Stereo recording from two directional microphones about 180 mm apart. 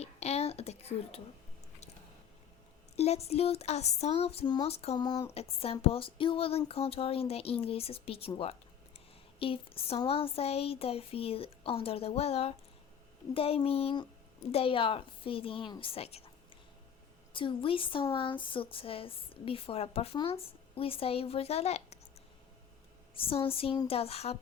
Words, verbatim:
and the culture. Let's look at some of the most common examples you will encounter in the English-speaking world. If someone says they feel under the weather, they mean they are feeling sick. To wish someone success before a performance, we say regret, something that happened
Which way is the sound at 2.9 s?
35° left (ahead or behind).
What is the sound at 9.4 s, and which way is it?
Speech, 30° left (ahead or behind).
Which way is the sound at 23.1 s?
30° left (ahead or behind).